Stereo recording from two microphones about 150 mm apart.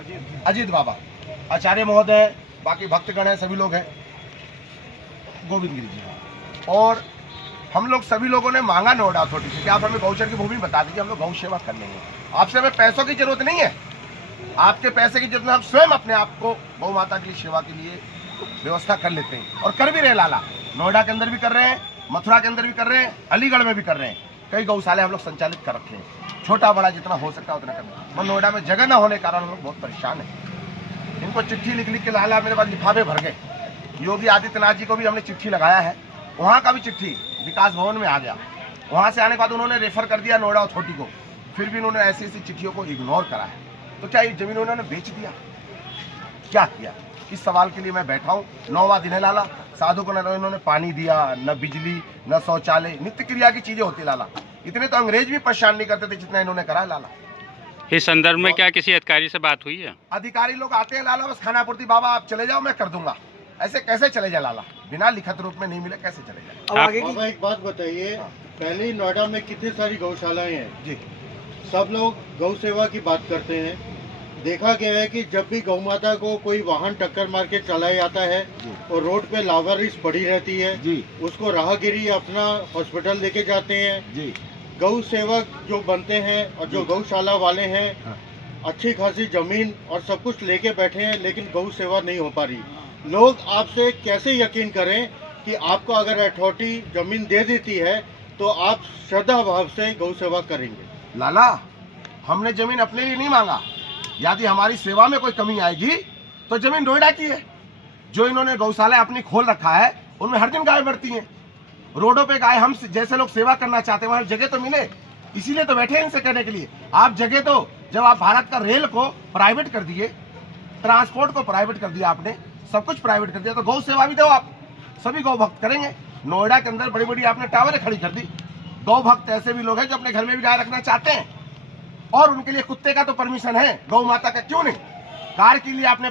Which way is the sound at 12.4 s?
15° right (ahead or behind).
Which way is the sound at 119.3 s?
30° right (ahead or behind).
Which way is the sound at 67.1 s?
35° left (ahead or behind).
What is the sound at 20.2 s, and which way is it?
A man's voice, 30° right (ahead or behind).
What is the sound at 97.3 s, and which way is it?
Speech, 35° left (ahead or behind).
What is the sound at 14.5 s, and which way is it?
A man's voice, 40° right (ahead or behind).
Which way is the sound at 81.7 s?
45° left (ahead or behind).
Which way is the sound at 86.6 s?
35° left (ahead or behind).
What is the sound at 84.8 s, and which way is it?
Speech, 30° left (ahead or behind).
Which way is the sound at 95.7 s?
60° left (ahead or behind).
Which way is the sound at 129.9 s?
30° right (ahead or behind).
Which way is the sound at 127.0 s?
15° right (ahead or behind).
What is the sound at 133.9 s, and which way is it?
A man's voice, 15° right (ahead or behind).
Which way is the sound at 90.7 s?
35° left (ahead or behind).